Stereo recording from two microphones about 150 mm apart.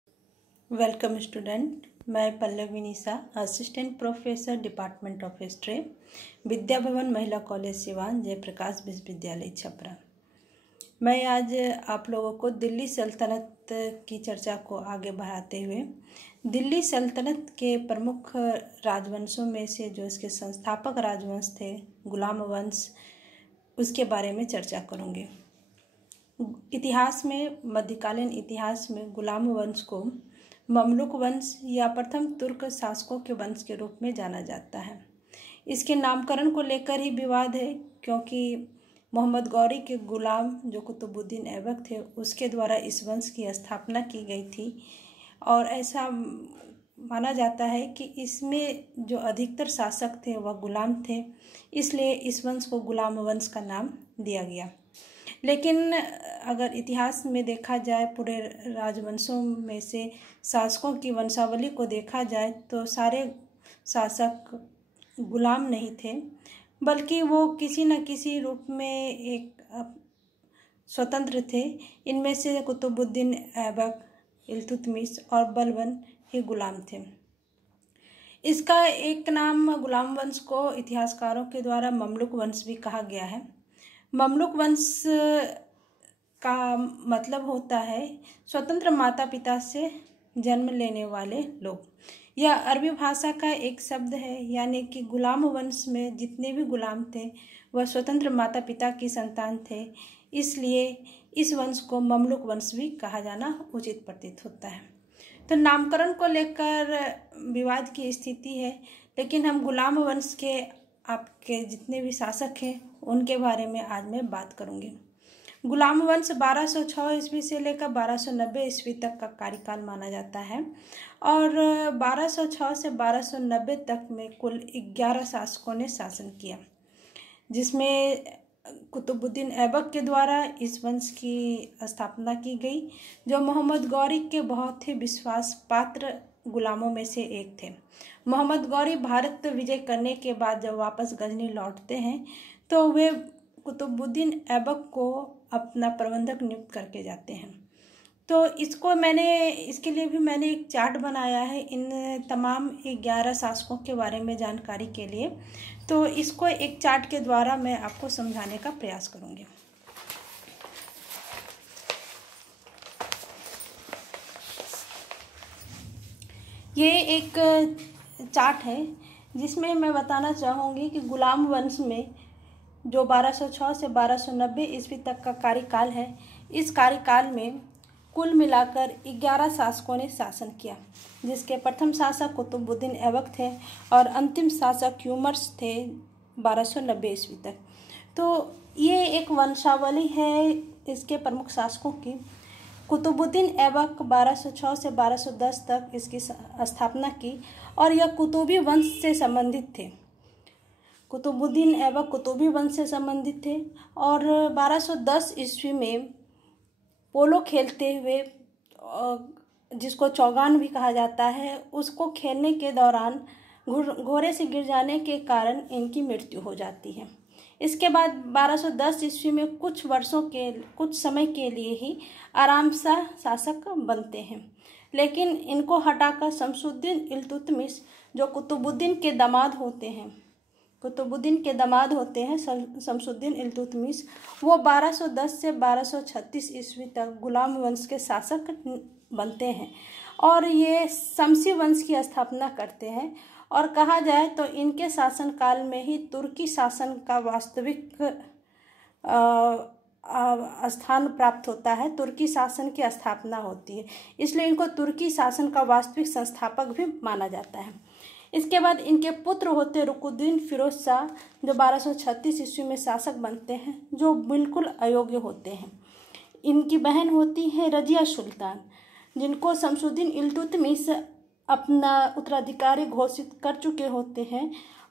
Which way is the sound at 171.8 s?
5° left (ahead or behind).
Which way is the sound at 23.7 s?
15° left (ahead or behind).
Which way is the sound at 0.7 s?
10° left (ahead or behind).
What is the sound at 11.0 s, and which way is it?
Speech, 15° left (ahead or behind).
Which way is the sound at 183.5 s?
5° left (ahead or behind).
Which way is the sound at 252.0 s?
15° left (ahead or behind).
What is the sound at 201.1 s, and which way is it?
A woman's voice, 20° left (ahead or behind).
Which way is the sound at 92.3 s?
15° left (ahead or behind).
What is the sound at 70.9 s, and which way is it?
A woman's voice, 15° left (ahead or behind).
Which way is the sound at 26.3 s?
15° left (ahead or behind).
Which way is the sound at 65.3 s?
15° left (ahead or behind).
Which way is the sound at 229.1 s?
15° left (ahead or behind).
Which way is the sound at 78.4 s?
15° left (ahead or behind).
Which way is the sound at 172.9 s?
15° left (ahead or behind).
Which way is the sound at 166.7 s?
15° left (ahead or behind).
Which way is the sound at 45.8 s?
15° left (ahead or behind).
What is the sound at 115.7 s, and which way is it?
Speech, 15° left (ahead or behind).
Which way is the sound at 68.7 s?
15° left (ahead or behind).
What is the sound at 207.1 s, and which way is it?
A woman's voice, 15° left (ahead or behind).